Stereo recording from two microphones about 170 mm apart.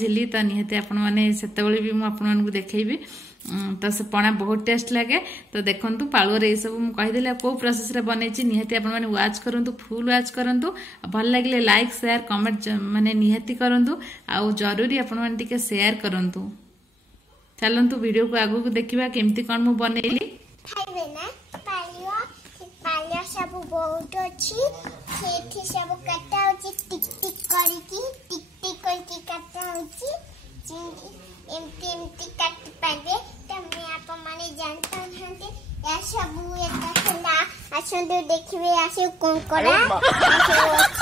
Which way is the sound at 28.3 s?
20° right (ahead or behind).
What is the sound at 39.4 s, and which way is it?
Speech, centre (ahead or behind).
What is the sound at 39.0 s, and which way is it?
A child's voice, 30° right (ahead or behind).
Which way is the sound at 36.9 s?
20° right (ahead or behind).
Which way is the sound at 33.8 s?
Centre (ahead or behind).